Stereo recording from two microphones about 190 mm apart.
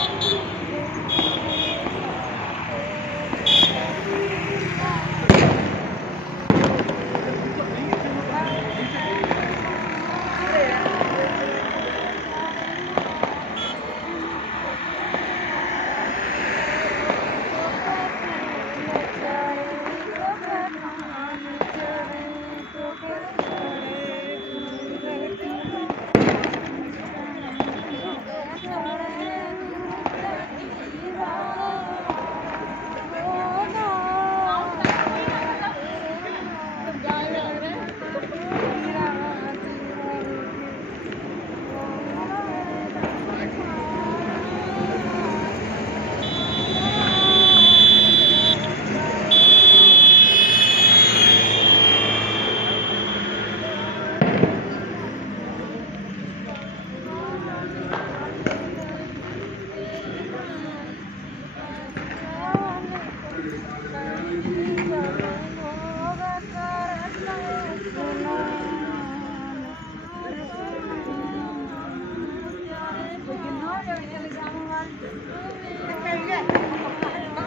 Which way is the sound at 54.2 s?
45° left (ahead or behind).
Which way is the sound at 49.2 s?
40° left (ahead or behind).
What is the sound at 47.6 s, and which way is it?
Buzzer, 90° left.